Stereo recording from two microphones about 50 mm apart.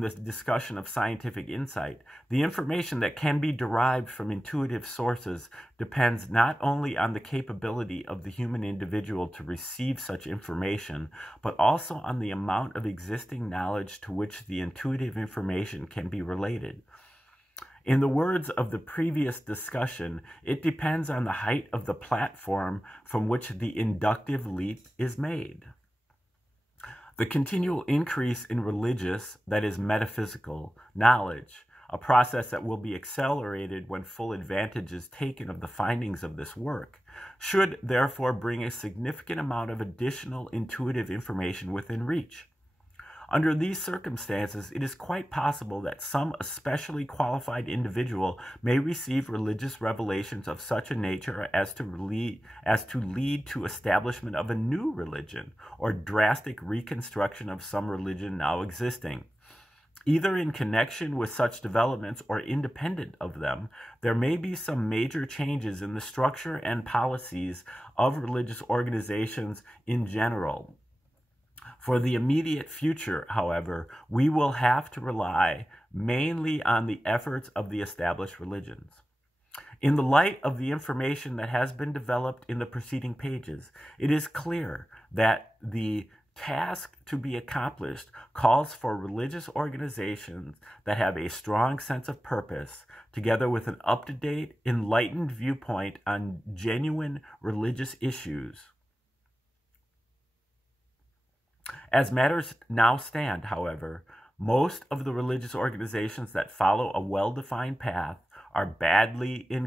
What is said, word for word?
this discussion of scientific insight, the information that can be derived from intuitive sources depends not only on the capability of the human individual to receive such information, but also on the amount of existing knowledge to which the intuitive information can be related. In the words of the previous discussion, it depends on the height of the platform from which the inductive leap is made. The continual increase in religious, that is metaphysical, knowledge, a process that will be accelerated when full advantage is taken of the findings of this work, should therefore bring a significant amount of additional intuitive information within reach. Under these circumstances, it is quite possible that some especially qualified individual may receive religious revelations of such a nature as to lead, as to lead to establishment of a new religion or drastic reconstruction of some religion now existing. Either in connection with such developments or independent of them, there may be some major changes in the structure and policies of religious organizations in general. For the immediate future, however, we will have to rely mainly on the efforts of the established religions. In the light of the information that has been developed in the preceding pages, it is clear that the task to be accomplished calls for religious organizations that have a strong sense of purpose, together with an up-to-date, enlightened viewpoint on genuine religious issues. As matters now stand, however, most of the religious organizations that follow a well-defined path are badly in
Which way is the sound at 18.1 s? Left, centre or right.
Left.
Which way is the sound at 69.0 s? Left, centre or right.
Left.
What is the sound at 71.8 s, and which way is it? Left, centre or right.
Speech, centre.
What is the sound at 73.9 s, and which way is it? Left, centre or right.
Speech, centre.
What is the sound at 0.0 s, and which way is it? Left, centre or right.
Speech, left.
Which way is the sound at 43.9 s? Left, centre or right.
Centre.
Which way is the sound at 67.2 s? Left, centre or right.
Left.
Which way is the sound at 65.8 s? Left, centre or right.
Centre.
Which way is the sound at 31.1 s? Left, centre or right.
Centre.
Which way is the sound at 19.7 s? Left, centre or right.
Left.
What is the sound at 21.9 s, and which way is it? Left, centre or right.
Speech, left.